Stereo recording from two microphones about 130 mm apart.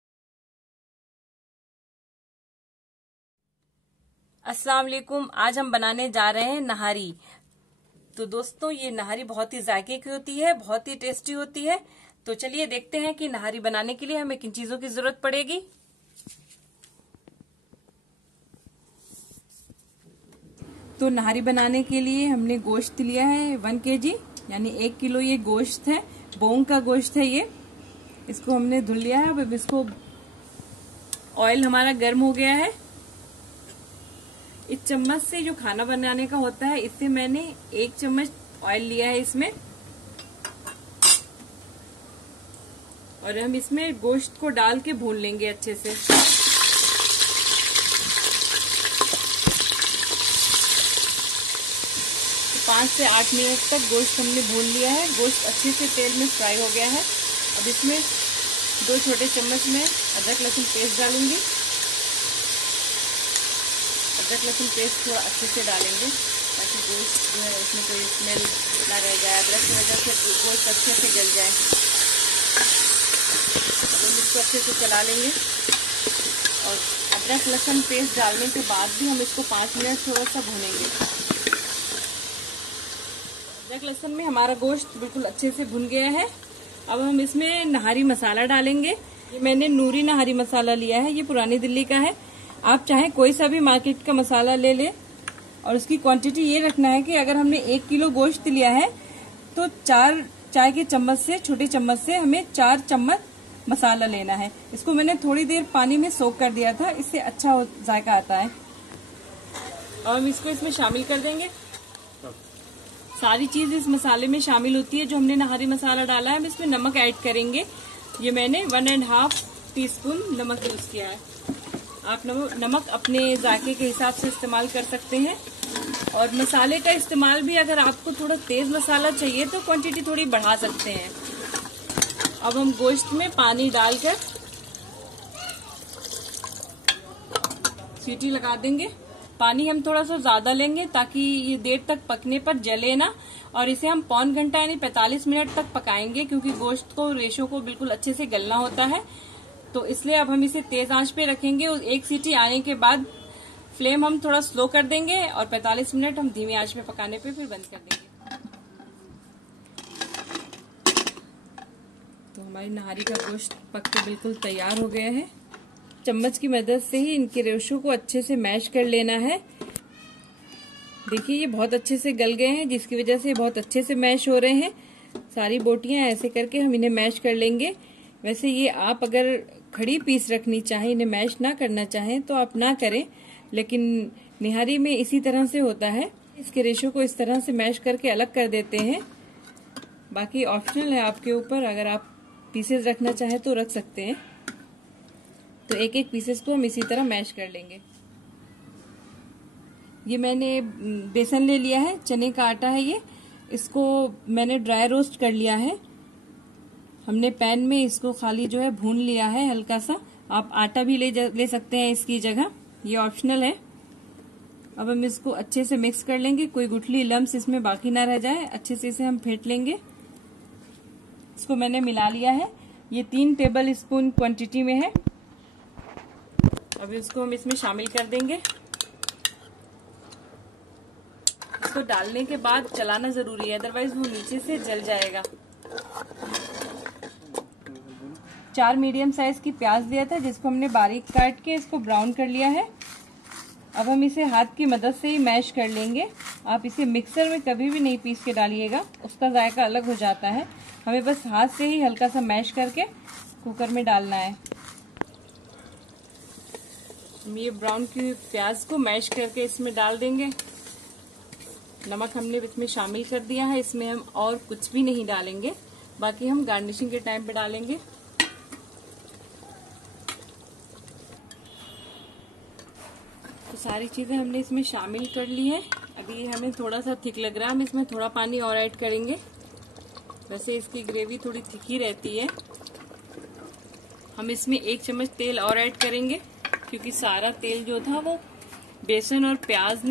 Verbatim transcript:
अस्सलाम वालेकुम। आज हम बनाने जा रहे हैं नहारी। तो दोस्तों ये नहारी बहुत ही जायके की होती है, बहुत ही टेस्टी होती है। तो चलिए देखते हैं कि नहारी बनाने के लिए हमें किन चीजों की जरूरत पड़ेगी। तो नहारी बनाने के लिए हमने गोश्त लिया है वन केजी, यानी एक किलो ये गोश्त है। बोंग का गोश्त है ये। इसको हमने धुल लिया है। अब इसको ऑयल हमारा गर्म हो गया है। इस चम्मच से जो खाना बनाने का होता है, इससे मैंने एक चम्मच ऑयल लिया है इसमें। और हम इसमें गोश्त को डाल के भून लेंगे अच्छे से। पांच से आठ मिनट तक गोश्त हमने भून लिया है। गोश्त अच्छे से तेल में फ्राई हो गया है। अब इसमें दो छोटे चम्मच में अदरक लहसुन पेस्ट डालूंगी। अदरक लहसुन पेस्ट थोड़ा अच्छे से डालेंगे ताकि गोश्त जो है उसमें कोई स्मेल ना रह जाए। अदरक की वजह से गोश्त अच्छे से गल जाए। तो हम इसको अच्छे से चला लेंगे। और अदरक लहसुन पेस्ट डालने के बाद भी हम इसको पाँच मिनट थोड़ा सा भूनेंगे। अदरक लहसुन में हमारा गोश्त बिल्कुल अच्छे से भुन गया है। अब हम इसमें नहारी मसाला डालेंगे। ये मैंने नूरी नहारी मसाला लिया है। ये पुरानी दिल्ली का है। आप चाहें कोई सा भी मार्केट का मसाला ले लें। और उसकी क्वांटिटी ये रखना है कि अगर हमने एक किलो गोश्त लिया है तो चार चाय के चम्मच से, छोटे चम्मच से हमें चार चम्मच मसाला लेना है। इसको मैंने थोड़ी देर पानी में सोक कर दिया था, इससे अच्छा जायका आता है। और हम इसको इसमें शामिल कर देंगे। सारी चीज इस मसाले में शामिल होती है जो हमने नहारी मसाला डाला है। हम इसमें नमक ऐड करेंगे। ये मैंने one and half tea spoon नमक यूज किया है। आप नमक अपने जायके के हिसाब से इस्तेमाल कर सकते हैं। और मसाले का इस्तेमाल भी अगर आपको थोड़ा तेज मसाला चाहिए तो क्वांटिटी थोड़ी बढ़ा सकते हैं। अब हम गोश्त में पानी डालकर सीटी लगा देंगे। पानी हम थोड़ा सा ज्यादा लेंगे ताकि ये देर तक पकने पर जले ना। और इसे हम पौन घंटा यानी पैंतालीस मिनट तक पकाएंगे, क्योंकि गोश्त को, रेशों को बिल्कुल अच्छे से गलना होता है। तो इसलिए अब हम इसे तेज आंच पे रखेंगे। एक सीटी आने के बाद फ्लेम हम थोड़ा स्लो कर देंगे और पैंतालीस मिनट हम धीमी आंच पे पकाने पे फिर बंद कर देंगे। तो हमारी नहारी का गोश्त पक के बिल्कुल तैयार हो गया है। चम्मच की मदद से ही इनके रेशों को अच्छे से मैश कर लेना है। देखिए ये बहुत अच्छे से गल गए हैं, जिसकी वजह से बहुत अच्छे से मैश हो रहे हैं। सारी बोटियां ऐसे करके हम इन्हें मैश कर लेंगे। वैसे ये आप अगर खड़ी पीस रखनी चाहें, इन्हें मैश ना करना चाहें तो आप ना करें, लेकिन निहारी में इसी तरह से होता है। इसके रेशों को इस तरह से मैश करके अलग कर देते हैं। बाकी ऑप्शनल है आपके ऊपर, अगर आप पीसेस रखना चाहें तो रख सकते हैं। तो एक एक पीसेस को हम इसी तरह मैश कर लेंगे। ये मैंने बेसन ले लिया है, चने का आटा है ये। इसको मैंने ड्राई रोस्ट कर लिया है। हमने पैन में इसको खाली जो है भून लिया है हल्का सा। आप आटा भी ले ले सकते हैं इसकी जगह, ये ऑप्शनल है। अब हम इसको अच्छे से मिक्स कर लेंगे, कोई गुठली लम्स इसमें बाकी ना रह जाए। अच्छे से इसे हम फेंट लेंगे। इसको मैंने मिला लिया है। ये तीन टेबल स्पून क्वांटिटी में है। अब इसको हम इसमें शामिल कर देंगे। इसको डालने के बाद चलाना जरूरी है, अदरवाइज वो नीचे से जल जाएगा। चार मीडियम साइज की प्याज लिया था, जिसको हमने बारीक काट के इसको ब्राउन कर लिया है। अब हम इसे हाथ की मदद से ही मैश कर लेंगे। आप इसे मिक्सर में कभी भी नहीं पीस के डालिएगा, उसका जायका अलग हो जाता है। हमें बस हाथ से ही हल्का सा मैश करके कुकर में डालना है। हम ये ब्राउन की हुई प्याज को मैश करके इसमें डाल देंगे। नमक हमने इसमें शामिल कर दिया है। इसमें हम और कुछ भी नहीं डालेंगे, बाकी हम गार्निशिंग के टाइम पे डालेंगे। तो सारी चीजें हमने इसमें शामिल कर ली है। अभी हमें थोड़ा सा थिक लग रहा है, हम इसमें थोड़ा पानी और ऐड करेंगे। वैसे इसकी ग्रेवी थोड़ी थिक ही रहती है। हम इसमें एक चम्मच तेल और ऐड करेंगे, क्योंकि सारा तेल जो था वो बेसन और प्याज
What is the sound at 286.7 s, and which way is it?
A woman's voice, 60° right (ahead or behind).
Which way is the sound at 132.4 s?
45° right (ahead or behind).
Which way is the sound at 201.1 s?
70° right (ahead or behind).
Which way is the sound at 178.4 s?
90° right.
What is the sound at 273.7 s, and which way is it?
Speech, 60° right (ahead or behind).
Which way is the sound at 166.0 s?
90° right.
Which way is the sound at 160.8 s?
35° right (ahead or behind).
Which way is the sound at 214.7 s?
70° right (ahead or behind).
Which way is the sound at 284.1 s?
50° right (ahead or behind).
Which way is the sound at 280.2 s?
35° right (ahead or behind).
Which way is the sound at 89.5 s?
60° right (ahead or behind).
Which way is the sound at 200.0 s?
90° right.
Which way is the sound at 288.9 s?
55° right (ahead or behind).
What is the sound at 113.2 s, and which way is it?
A woman's voice, 55° right (ahead or behind).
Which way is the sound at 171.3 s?
90° right.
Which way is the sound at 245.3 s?
60° right (ahead or behind).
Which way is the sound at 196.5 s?
90° right.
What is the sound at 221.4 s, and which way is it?
Speech, 65° right (ahead or behind).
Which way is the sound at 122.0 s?
50° right (ahead or behind).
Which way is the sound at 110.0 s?
45° right (ahead or behind).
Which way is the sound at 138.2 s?
40° right (ahead or behind).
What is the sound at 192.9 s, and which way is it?
A woman's voice, 90° right.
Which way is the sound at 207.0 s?
60° right (ahead or behind).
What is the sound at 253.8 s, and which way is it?
A woman's voice, 60° right (ahead or behind).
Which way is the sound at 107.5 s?
70° right (ahead or behind).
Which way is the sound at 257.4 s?
50° right (ahead or behind).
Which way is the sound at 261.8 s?
45° right (ahead or behind).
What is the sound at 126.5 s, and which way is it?
A woman's voice, 75° right (ahead or behind).